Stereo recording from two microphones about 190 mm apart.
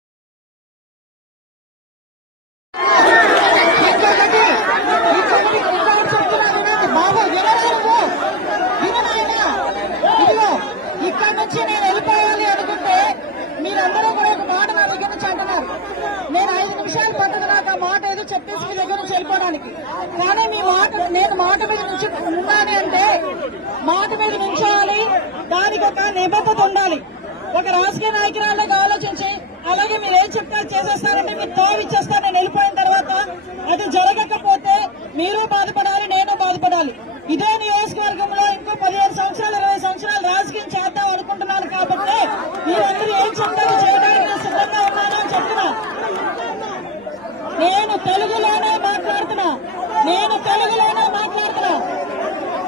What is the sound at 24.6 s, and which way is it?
Chatter, 30° right (ahead or behind).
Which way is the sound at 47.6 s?
35° right (ahead or behind).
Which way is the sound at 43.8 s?
30° right (ahead or behind).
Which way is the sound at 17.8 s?
25° right (ahead or behind).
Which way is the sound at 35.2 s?
30° right (ahead or behind).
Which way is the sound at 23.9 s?
25° right (ahead or behind).